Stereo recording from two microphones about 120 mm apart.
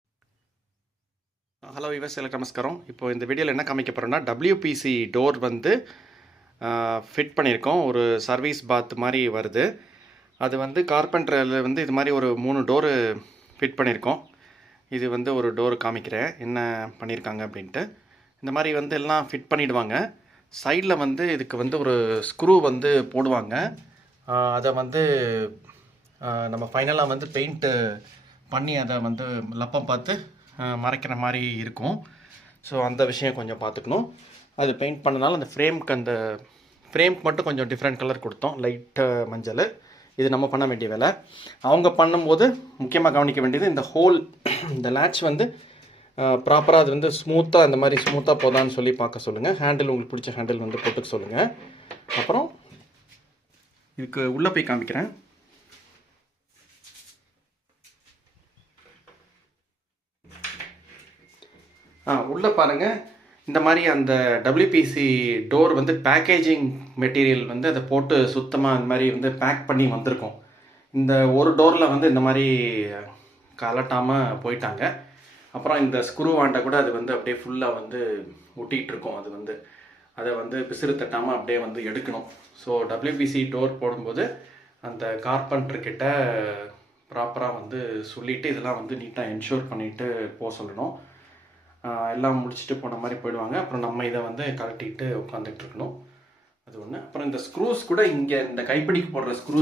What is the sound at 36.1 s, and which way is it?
Speech, centre (ahead or behind).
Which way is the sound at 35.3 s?
30° left (ahead or behind).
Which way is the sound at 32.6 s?
25° left (ahead or behind).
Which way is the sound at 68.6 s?
10° left (ahead or behind).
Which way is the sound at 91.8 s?
15° left (ahead or behind).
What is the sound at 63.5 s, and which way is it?
Speech, centre (ahead or behind).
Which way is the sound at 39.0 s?
25° left (ahead or behind).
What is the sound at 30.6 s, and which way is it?
Speech, centre (ahead or behind).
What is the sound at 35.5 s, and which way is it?
Speech, 15° left (ahead or behind).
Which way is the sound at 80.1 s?
15° left (ahead or behind).